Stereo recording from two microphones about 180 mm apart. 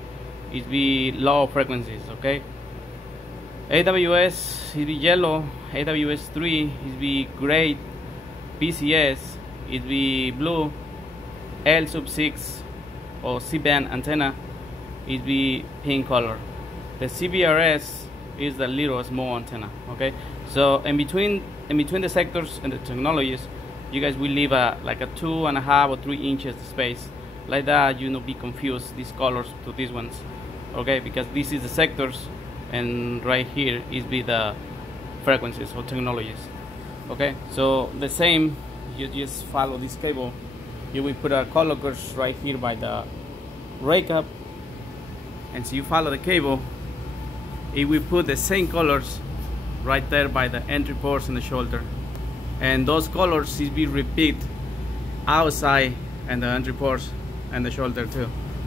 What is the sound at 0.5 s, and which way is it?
Speech, 40° right (ahead or behind).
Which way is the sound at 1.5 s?
35° right (ahead or behind).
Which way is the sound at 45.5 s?
10° right (ahead or behind).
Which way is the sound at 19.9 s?
35° right (ahead or behind).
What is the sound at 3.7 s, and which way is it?
Speech, 40° right (ahead or behind).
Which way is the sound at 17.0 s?
40° right (ahead or behind).